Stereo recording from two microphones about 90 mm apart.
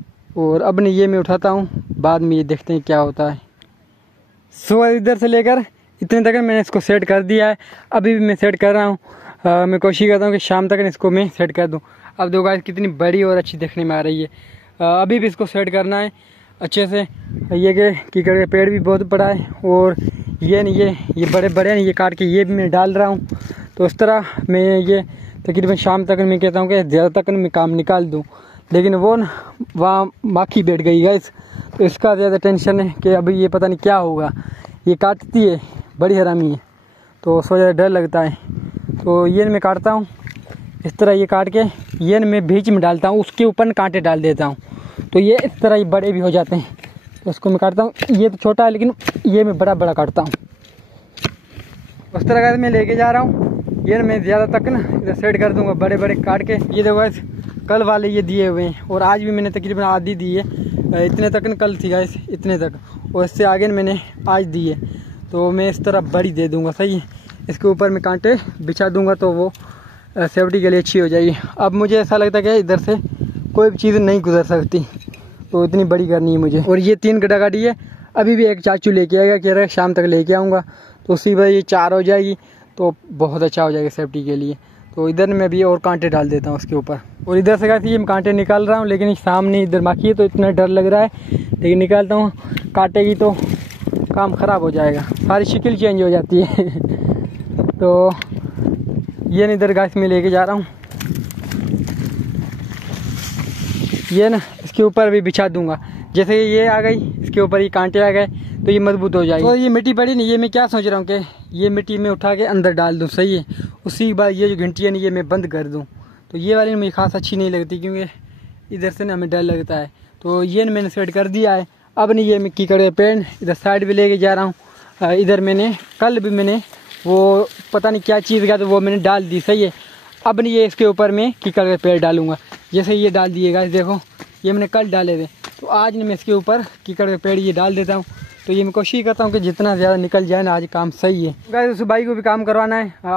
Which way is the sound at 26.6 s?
40° right (ahead or behind).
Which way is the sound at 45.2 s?
25° right (ahead or behind).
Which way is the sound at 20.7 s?
Centre (ahead or behind).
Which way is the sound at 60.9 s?
70° left (ahead or behind).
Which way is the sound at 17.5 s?
30° right (ahead or behind).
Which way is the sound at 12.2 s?
10° right (ahead or behind).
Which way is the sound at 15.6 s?
30° left (ahead or behind).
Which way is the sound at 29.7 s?
40° right (ahead or behind).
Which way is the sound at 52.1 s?
Centre (ahead or behind).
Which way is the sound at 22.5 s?
30° right (ahead or behind).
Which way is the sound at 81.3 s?
15° right (ahead or behind).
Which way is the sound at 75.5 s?
35° right (ahead or behind).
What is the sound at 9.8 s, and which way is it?
A man's voice, 5° left (ahead or behind).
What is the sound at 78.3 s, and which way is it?
Speech, 50° right (ahead or behind).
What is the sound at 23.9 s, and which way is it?
Speech, 40° right (ahead or behind).